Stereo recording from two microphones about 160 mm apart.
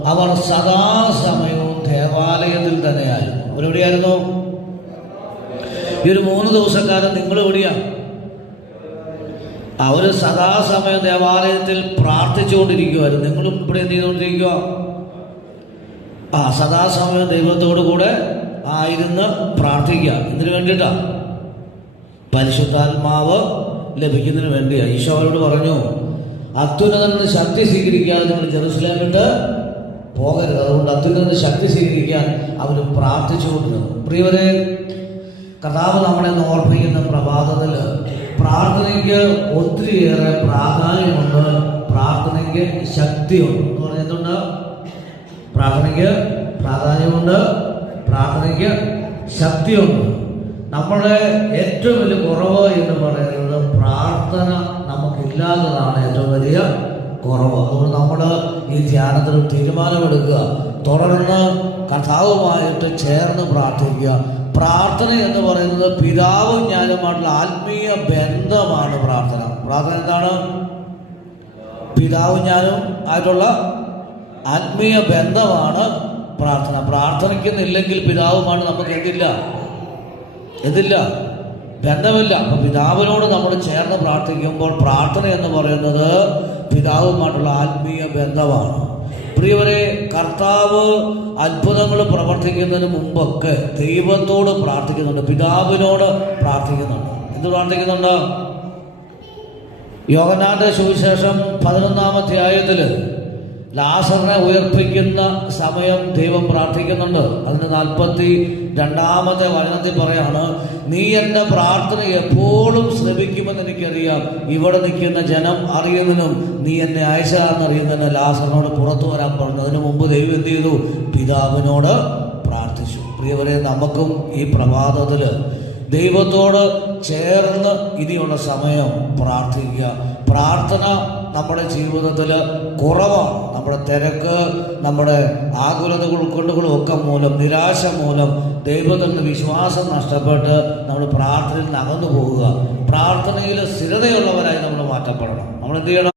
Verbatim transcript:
അവർ സദാസമയവും ദേവാലയത്തിൽ തന്നെയായിരുന്നു. അവരെവിടെയായിരുന്നു? ഈ ഒരു മൂന്ന് ദിവസക്കാലം നിങ്ങൾ എവിടെയാണ്? അവർ സദാസമയം ദേവാലയത്തിൽ പ്രാർത്ഥിച്ചുകൊണ്ടിരിക്കുമായിരുന്നു. നിങ്ങളും ഇവിടെ എന്ത് ചെയ്തുകൊണ്ടിരിക്കുക? ആ സദാസമയം ദൈവത്തോടു കൂടെ ആയിരുന്ന് പ്രാർത്ഥിക്കുക. ഇതിനു വേണ്ടിയിട്ടാ, പരിശുദ്ധാത്മാവ് ലഭിക്കുന്നതിന് വേണ്ടിയാണ്. ഈശോ അവരോട് പറഞ്ഞു, അത്യുന്നതന് ശക്തി സ്വീകരിക്കാതെ നിങ്ങൾ ജെറുസലേം വിട്ട് പോകരുത്. അതുകൊണ്ട് അത്യുന്നതന് ശക്തി സ്വീകരിക്കാൻ അവർ പ്രാർത്ഥിച്ചുകൊണ്ടിരുന്നു. പ്രിയവരെ, കർത്താവ് നമ്മളെ ഓർമ്മിക്കുന്ന പ്രഭാതത്തിൽ പ്രാർത്ഥനയ്ക്ക് ഒത്തിരിയേറെ പ്രാധാന്യമുണ്ട്. പ്രാർത്ഥനയ്ക്ക് ശക്തിയുണ്ട് എന്ന് പറഞ്ഞിട്ടുണ്ട്. പ്രാർത്ഥനയ്ക്ക് പ്രാധാന്യമുണ്ട്, പ്രാർത്ഥനയ്ക്ക് ശക്തിയുണ്ട്. നമ്മുടെ ഏറ്റവും വലിയ കുറവ് എന്ന് പറയുന്നത് പ്രാർത്ഥന നമുക്കില്ലാത്തതാണ് ഏറ്റവും വലിയ കുറവ്. അതുകൊണ്ട് നമ്മൾ ഈ ധ്യാനത്തിൽ തീരുമാനമെടുക്കുക, തുടർന്ന് കർത്താവുമായിട്ട് ചേർന്ന് പ്രാർത്ഥിക്കുക. പ്രാർത്ഥന എന്ന് പറയുന്നത് പിതാവും ഞാനുമായിട്ടുള്ള ആത്മീയ ബന്ധമാണ്. പ്രാർത്ഥന പ്രാർത്ഥന എന്താണ്? പിതാവും ഞാനും ആയിട്ടുള്ള ആത്മീയ ബന്ധമാണ് പ്രാർത്ഥന. പ്രാർത്ഥനയ്ക്കുന്നില്ലെങ്കിൽ പിതാവുമാണ് നമുക്ക് എന്തില്ല എന്തില്ല ബന്ധമില്ല. അപ്പം പിതാവിനോട് നമ്മൾ ചേർന്ന് പ്രാർത്ഥിക്കുമ്പോൾ പ്രാർത്ഥന എന്ന് പറയുന്നത് പിതാവുമായിട്ടുള്ള ആത്മീയ ബന്ധമാണ്. പ്രിയവരെ, കർത്താവ് അത്ഭുതങ്ങൾ പ്രവർത്തിക്കുന്നതിന് മുമ്പൊക്കെ ദൈവത്തോട് പ്രാർത്ഥിക്കുന്നുണ്ട്, പിതാവിനോട് പ്രാർത്ഥിക്കുന്നുണ്ട്. എന്ത് പ്രാർത്ഥിക്കുന്നുണ്ട്? യോഹന്നാന്റെ സുവിശേഷം പതിനൊന്നാം അധ്യായത്തിൽ ലാസറിനെ ഉയർപ്പിക്കുന്ന സമയം ദൈവം പ്രാർത്ഥിക്കുന്നുണ്ട്. അതിന് നാൽപ്പത്തി രണ്ടാമത്തെ വചനത്തിൽ പറയാണ്, നീ എൻ്റെ പ്രാർത്ഥന എപ്പോഴും ശ്രമിക്കുമെന്ന് എനിക്കറിയാം, ഇവിടെ നിൽക്കുന്ന ജനം അറിയുന്നതിനും നീ എന്നെ അയച്ചതാണെന്നറിയുന്നതിന് ലാസറിനോട് പുറത്തു വരാൻ പറഞ്ഞു. അതിനു മുമ്പ് ദൈവം എന്ത് ചെയ്തു? പിതാവിനോട് പ്രാർത്ഥിച്ചു. പ്രിയവരെ, നമുക്കും ഈ പ്രഭാതത്തിൽ ദൈവത്തോട് ചേർന്ന് ഇനിയുള്ള സമയം പ്രാർത്ഥിക്കുക. പ്രാർത്ഥന നമ്മുടെ ജീവിതത്തിൽ കുറവാണ്. നമ്മുടെ തിരക്ക്, നമ്മുടെ ആകുലതകൾ ഉൾക്കൊണ്ടുകളും ഒക്കെ മൂലം, നിരാശ മൂലം ദൈവത്തിൽ നിന്ന് വിശ്വാസം നഷ്ടപ്പെട്ട് നമ്മൾ പ്രാർത്ഥനയിൽ നിന്ന് അകന്നു പോവുക. പ്രാർത്ഥനയിൽ സ്ഥിരതയുള്ളവരായി നമ്മൾ മാറ്റപ്പെടണം. നമ്മൾ എന്ത് ചെയ്യണം?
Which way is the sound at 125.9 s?
40° left (ahead or behind).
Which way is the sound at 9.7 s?
45° left (ahead or behind).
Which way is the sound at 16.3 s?
45° left (ahead or behind).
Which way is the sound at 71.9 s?
40° left (ahead or behind).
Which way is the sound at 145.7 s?
40° left (ahead or behind).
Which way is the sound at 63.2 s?
40° left (ahead or behind).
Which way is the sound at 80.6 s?
40° left (ahead or behind).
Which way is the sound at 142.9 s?
40° left (ahead or behind).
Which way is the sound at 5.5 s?
45° left (ahead or behind).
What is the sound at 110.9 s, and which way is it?
Music, 40° left (ahead or behind).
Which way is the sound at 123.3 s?
45° left (ahead or behind).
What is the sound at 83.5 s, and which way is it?
Music, 40° left (ahead or behind).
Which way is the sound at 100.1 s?
40° left (ahead or behind).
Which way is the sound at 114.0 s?
40° left (ahead or behind).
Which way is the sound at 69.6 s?
40° left (ahead or behind).